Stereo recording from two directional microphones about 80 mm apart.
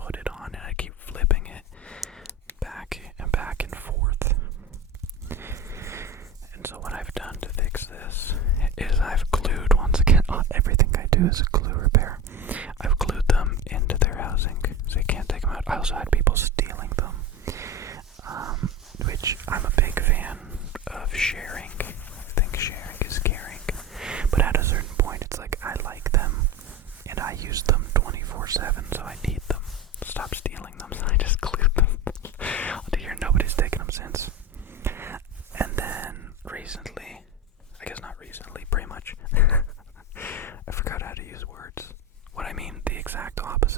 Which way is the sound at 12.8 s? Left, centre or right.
Centre.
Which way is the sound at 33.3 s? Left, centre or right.
Right.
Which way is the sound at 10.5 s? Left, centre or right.
Right.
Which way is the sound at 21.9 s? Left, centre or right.
Centre.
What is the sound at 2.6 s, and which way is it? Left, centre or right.
Whispering, centre.